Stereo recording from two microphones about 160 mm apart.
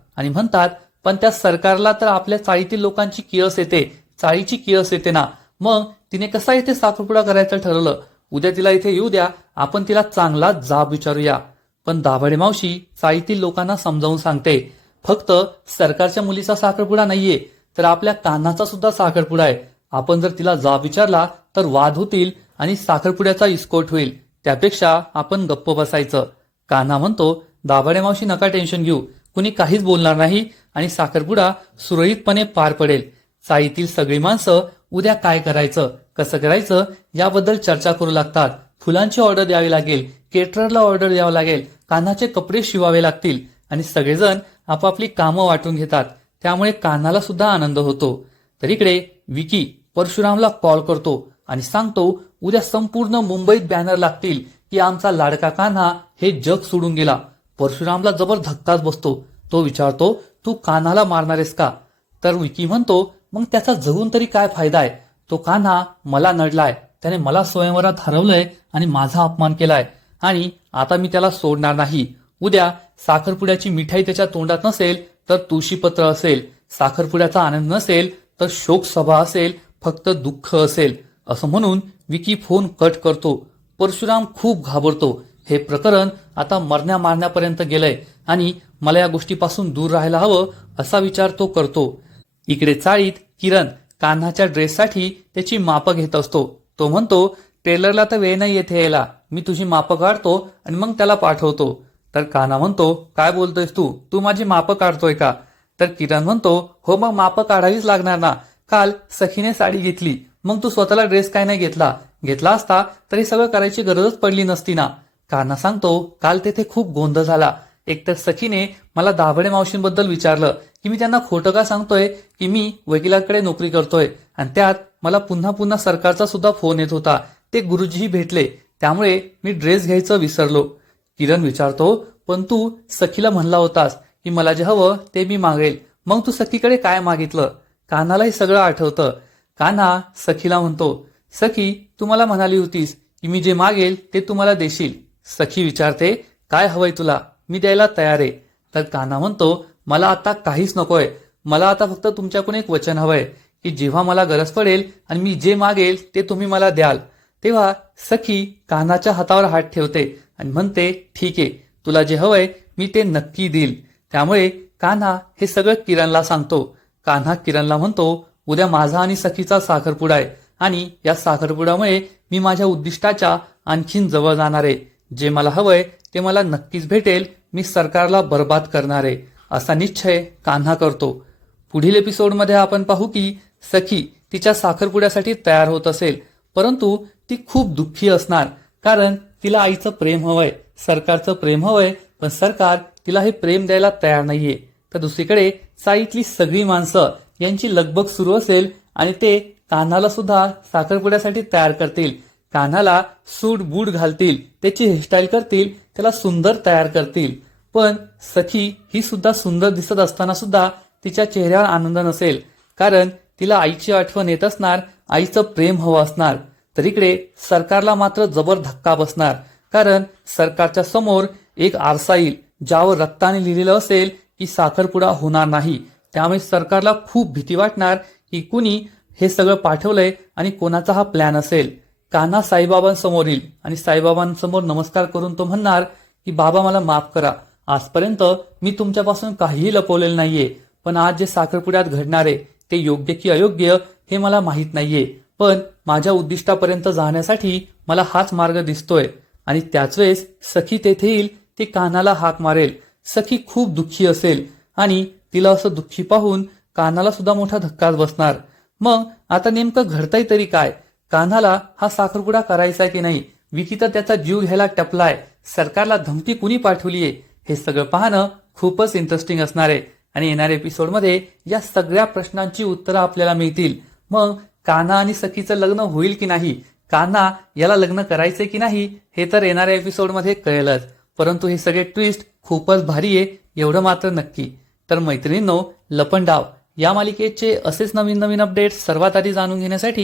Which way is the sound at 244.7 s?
25° right (ahead or behind).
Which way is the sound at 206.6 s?
25° right (ahead or behind).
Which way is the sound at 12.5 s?
30° right (ahead or behind).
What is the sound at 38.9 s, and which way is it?
Speech, 40° right (ahead or behind).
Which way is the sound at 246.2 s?
40° right (ahead or behind).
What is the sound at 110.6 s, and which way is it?
Speech, 30° right (ahead or behind).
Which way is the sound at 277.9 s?
15° right (ahead or behind).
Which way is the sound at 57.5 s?
Centre (ahead or behind).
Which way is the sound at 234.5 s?
40° right (ahead or behind).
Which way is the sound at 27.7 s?
20° right (ahead or behind).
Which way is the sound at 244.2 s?
35° right (ahead or behind).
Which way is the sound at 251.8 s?
20° right (ahead or behind).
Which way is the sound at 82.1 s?
30° right (ahead or behind).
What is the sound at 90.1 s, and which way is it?
Speech, centre (ahead or behind).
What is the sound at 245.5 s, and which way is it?
Speech, 25° right (ahead or behind).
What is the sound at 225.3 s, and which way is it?
Speech, 25° right (ahead or behind).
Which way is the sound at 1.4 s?
25° right (ahead or behind).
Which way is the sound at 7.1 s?
20° right (ahead or behind).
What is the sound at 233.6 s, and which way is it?
Speech, 20° right (ahead or behind).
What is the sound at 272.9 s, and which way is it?
Speech, 25° right (ahead or behind).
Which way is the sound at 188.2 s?
20° right (ahead or behind).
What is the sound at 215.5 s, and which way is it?
Speech, 30° right (ahead or behind).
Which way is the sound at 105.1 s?
5° right (ahead or behind).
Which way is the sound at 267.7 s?
20° right (ahead or behind).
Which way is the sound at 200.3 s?
20° right (ahead or behind).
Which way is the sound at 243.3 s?
20° right (ahead or behind).